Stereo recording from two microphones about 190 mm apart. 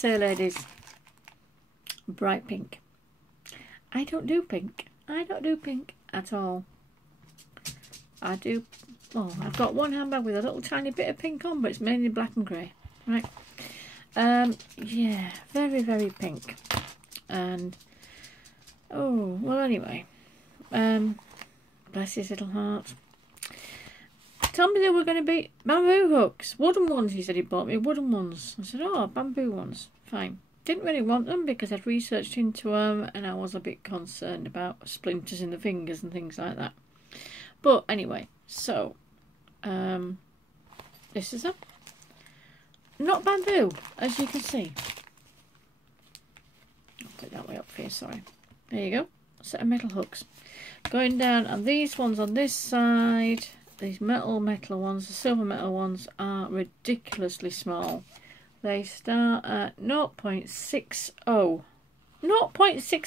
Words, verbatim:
So ladies, bright pink. I don't do pink. I don't do pink at all. I do, oh, I've got one handbag with a little tiny bit of pink on, but it's mainly black and grey. Right. Um, yeah, very, very pink. And, oh, well anyway. Um, bless his little heart. Told me they were going to be bamboo hooks. Wooden ones, he said he bought me, wooden ones. I said, oh, bamboo ones. Fine. Didn't really want them because I'd researched into them and I was a bit concerned about splinters in the fingers and things like that. But anyway, so, um, this is them. Not bamboo, as you can see. I'll put that way up for you, sorry. There you go. Set of metal hooks. Going down, and these ones on this side, these metal metal ones, the silver metal ones, are ridiculously small. They start at zero point six zero. zero point six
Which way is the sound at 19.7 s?
50° right (ahead or behind).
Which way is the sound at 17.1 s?
10° left (ahead or behind).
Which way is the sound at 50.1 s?
5° left (ahead or behind).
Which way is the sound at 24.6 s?
10° left (ahead or behind).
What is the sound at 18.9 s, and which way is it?
Speech, 10° left (ahead or behind).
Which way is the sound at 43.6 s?
20° right (ahead or behind).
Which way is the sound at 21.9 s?
10° left (ahead or behind).